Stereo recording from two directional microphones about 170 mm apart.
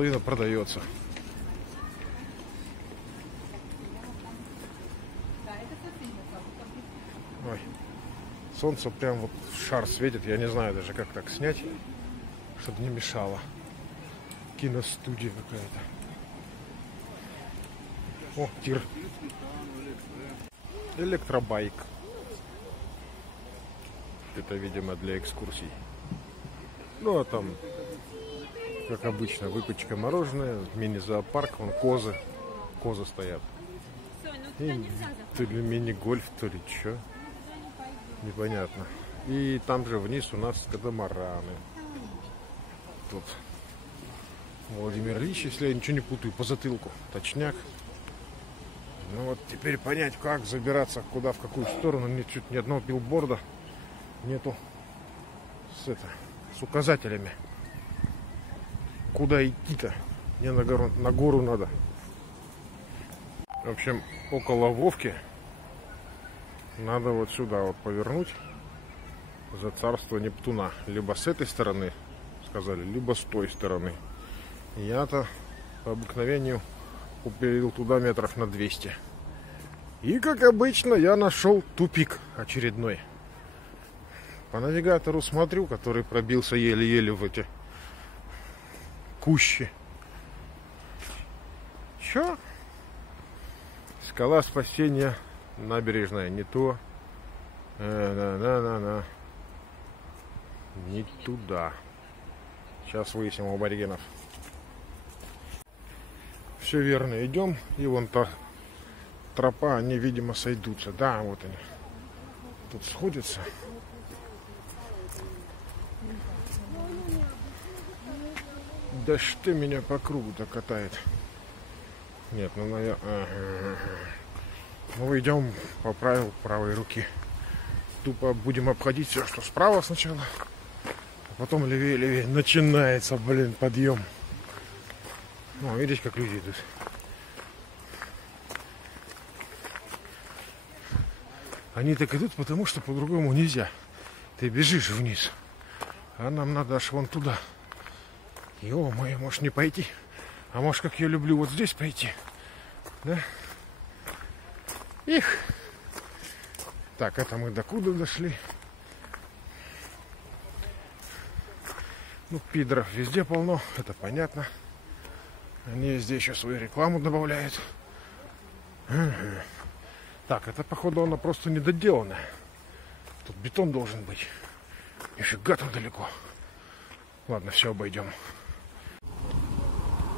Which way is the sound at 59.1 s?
10° right (ahead or behind).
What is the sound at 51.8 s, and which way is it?
Speech, 5° right (ahead or behind).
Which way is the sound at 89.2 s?
10° right (ahead or behind).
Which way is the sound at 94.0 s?
10° right (ahead or behind).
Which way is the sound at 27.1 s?
10° right (ahead or behind).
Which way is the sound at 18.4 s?
10° right (ahead or behind).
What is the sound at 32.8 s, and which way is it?
Speech, 10° right (ahead or behind).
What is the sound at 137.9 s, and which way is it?
Walk, 10° right (ahead or behind).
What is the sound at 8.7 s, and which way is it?
Speech, 15° right (ahead or behind).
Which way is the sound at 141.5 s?
10° right (ahead or behind).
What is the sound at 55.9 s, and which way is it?
Speech, 20° right (ahead or behind).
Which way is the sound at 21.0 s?
10° right (ahead or behind).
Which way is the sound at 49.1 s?
10° right (ahead or behind).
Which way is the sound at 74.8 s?
25° right (ahead or behind).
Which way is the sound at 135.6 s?
10° right (ahead or behind).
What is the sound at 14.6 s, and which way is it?
Speech, 10° left (ahead or behind).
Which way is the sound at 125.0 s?
10° right (ahead or behind).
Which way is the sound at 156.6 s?
5° right (ahead or behind).